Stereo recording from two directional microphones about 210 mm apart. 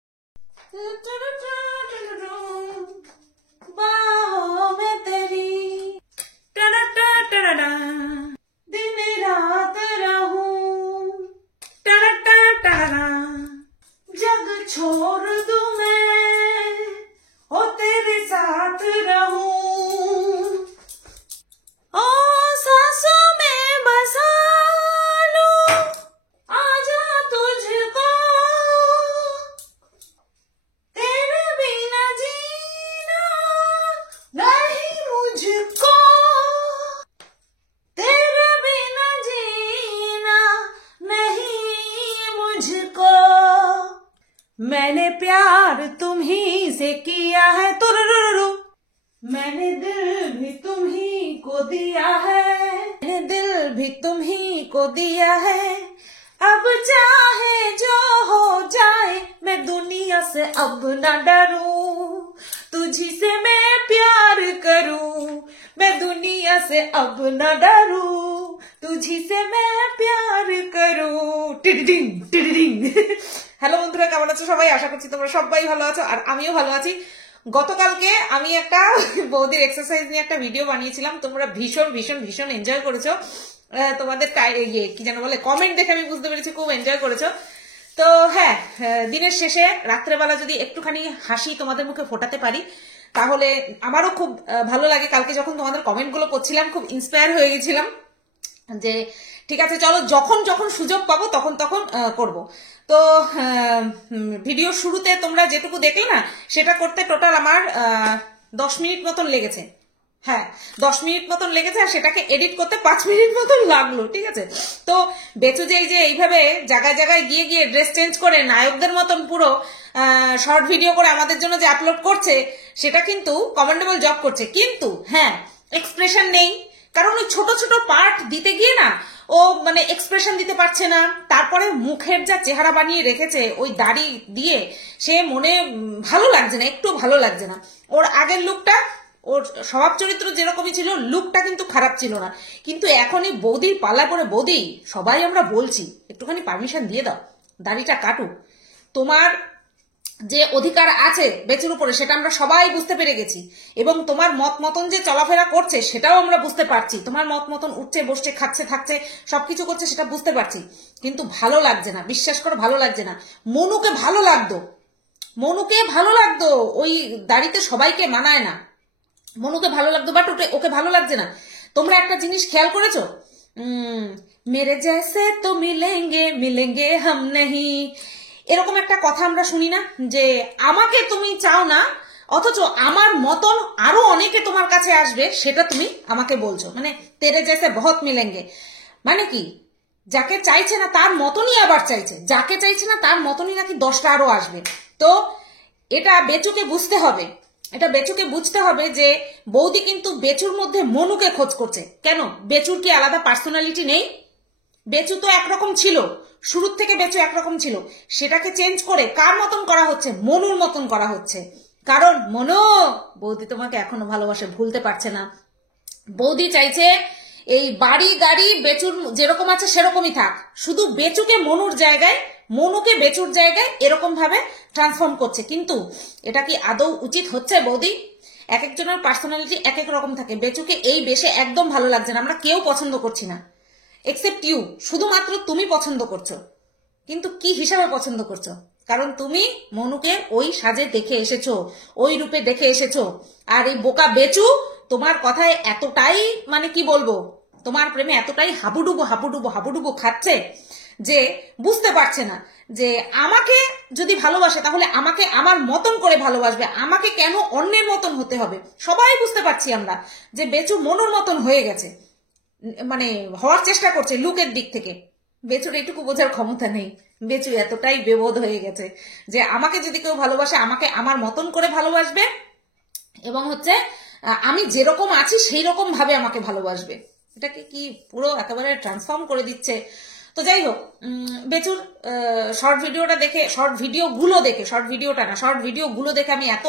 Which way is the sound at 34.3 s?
10° right (ahead or behind).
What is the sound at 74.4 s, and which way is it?
A woman's voice, 15° right (ahead or behind).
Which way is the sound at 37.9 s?
10° right (ahead or behind).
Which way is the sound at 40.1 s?
10° right (ahead or behind).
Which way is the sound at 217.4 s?
20° right (ahead or behind).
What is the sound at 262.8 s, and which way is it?
A woman's voice, 15° right (ahead or behind).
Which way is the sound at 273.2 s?
20° right (ahead or behind).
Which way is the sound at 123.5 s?
20° right (ahead or behind).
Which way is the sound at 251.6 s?
20° right (ahead or behind).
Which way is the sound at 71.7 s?
10° right (ahead or behind).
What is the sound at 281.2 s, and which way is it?
A woman's voice, 20° right (ahead or behind).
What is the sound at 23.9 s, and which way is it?
Singing, centre (ahead or behind).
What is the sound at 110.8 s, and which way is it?
A woman's voice, 20° right (ahead or behind).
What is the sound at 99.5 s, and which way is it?
Speech, 20° right (ahead or behind).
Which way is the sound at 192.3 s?
20° right (ahead or behind).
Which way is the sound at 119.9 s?
20° right (ahead or behind).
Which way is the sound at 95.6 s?
20° right (ahead or behind).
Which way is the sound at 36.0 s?
15° right (ahead or behind).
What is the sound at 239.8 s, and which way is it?
A woman's voice, 20° right (ahead or behind).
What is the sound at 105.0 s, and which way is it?
A woman's voice, 15° right (ahead or behind).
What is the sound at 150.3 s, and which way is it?
A woman's voice, 20° right (ahead or behind).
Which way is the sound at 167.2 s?
20° right (ahead or behind).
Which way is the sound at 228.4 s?
15° right (ahead or behind).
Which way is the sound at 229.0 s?
20° right (ahead or behind).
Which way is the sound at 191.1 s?
20° right (ahead or behind).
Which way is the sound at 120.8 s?
20° right (ahead or behind).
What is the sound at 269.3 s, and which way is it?
A woman's voice, 15° right (ahead or behind).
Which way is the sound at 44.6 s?
10° right (ahead or behind).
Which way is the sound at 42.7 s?
15° right (ahead or behind).